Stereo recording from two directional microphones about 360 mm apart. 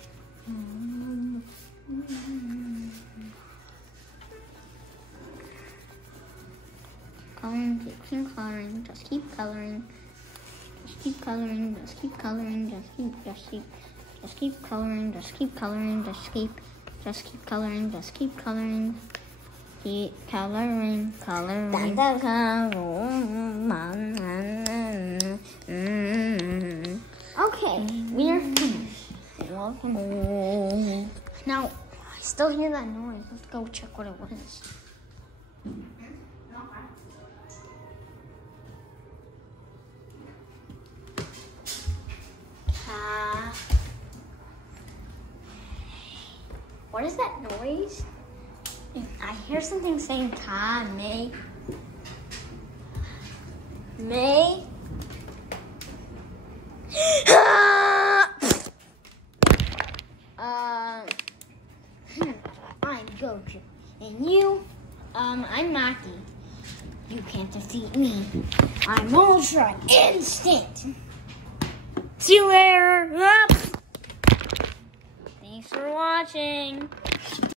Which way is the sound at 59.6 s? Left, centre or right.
Centre.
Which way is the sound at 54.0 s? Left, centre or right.
Centre.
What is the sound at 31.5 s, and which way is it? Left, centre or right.
A woman's voice, centre.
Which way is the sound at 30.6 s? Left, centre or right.
Centre.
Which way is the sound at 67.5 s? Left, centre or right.
Centre.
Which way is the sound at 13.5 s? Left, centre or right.
Centre.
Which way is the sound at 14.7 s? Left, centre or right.
Centre.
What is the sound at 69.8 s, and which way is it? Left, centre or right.
A child's voice, right.